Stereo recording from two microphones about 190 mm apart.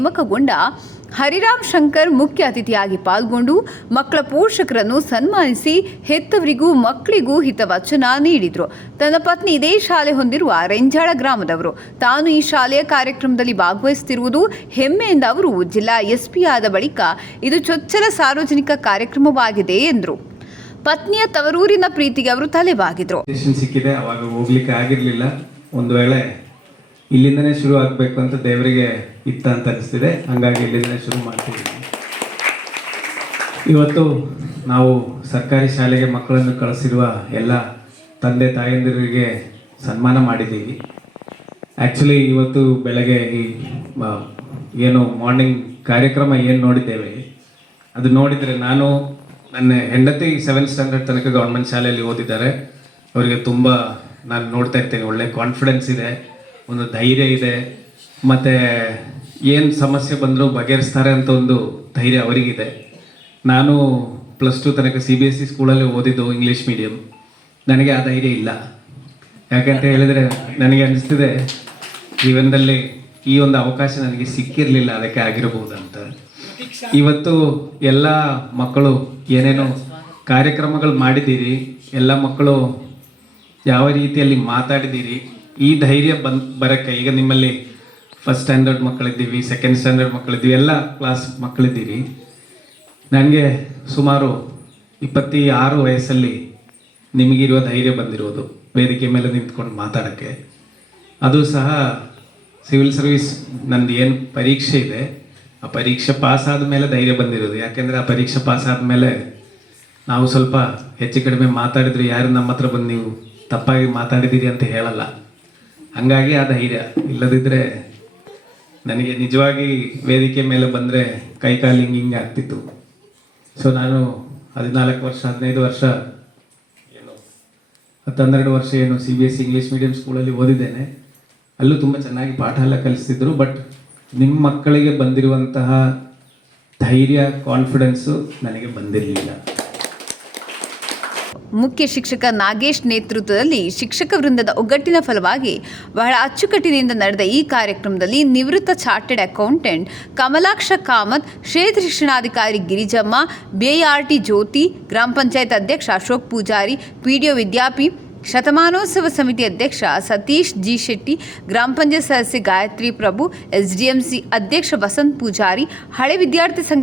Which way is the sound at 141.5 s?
5° left (ahead or behind).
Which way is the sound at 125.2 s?
20° right (ahead or behind).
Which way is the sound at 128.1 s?
20° right (ahead or behind).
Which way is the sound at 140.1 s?
60° left (ahead or behind).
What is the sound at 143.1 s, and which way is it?
A woman's voice, 5° left (ahead or behind).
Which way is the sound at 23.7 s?
15° right (ahead or behind).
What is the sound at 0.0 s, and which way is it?
A woman's voice, 10° left (ahead or behind).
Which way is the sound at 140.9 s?
35° left (ahead or behind).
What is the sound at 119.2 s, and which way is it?
A man's voice, 15° right (ahead or behind).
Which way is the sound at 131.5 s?
20° right (ahead or behind).